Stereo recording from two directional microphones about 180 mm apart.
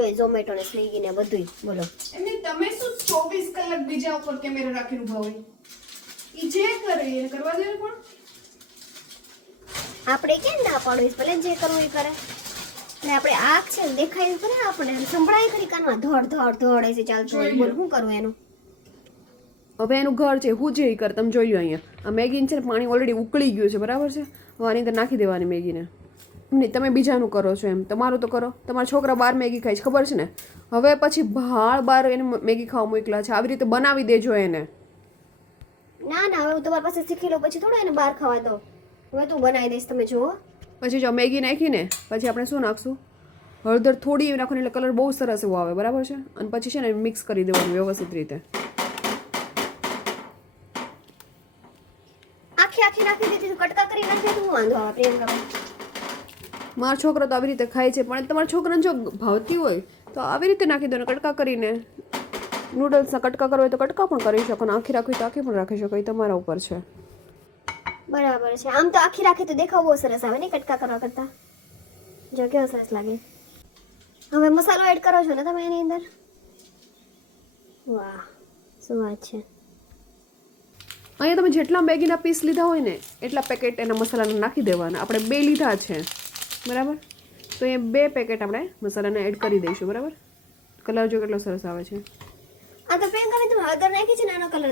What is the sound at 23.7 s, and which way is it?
Speech, 10° left (ahead or behind).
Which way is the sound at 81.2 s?
10° left (ahead or behind).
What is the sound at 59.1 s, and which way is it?
Speech, 30° left (ahead or behind).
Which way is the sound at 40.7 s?
10° left (ahead or behind).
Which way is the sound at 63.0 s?
10° left (ahead or behind).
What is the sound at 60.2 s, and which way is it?
A woman's voice, 15° left (ahead or behind).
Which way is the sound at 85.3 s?
10° left (ahead or behind).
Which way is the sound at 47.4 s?
10° left (ahead or behind).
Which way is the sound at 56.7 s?
15° left (ahead or behind).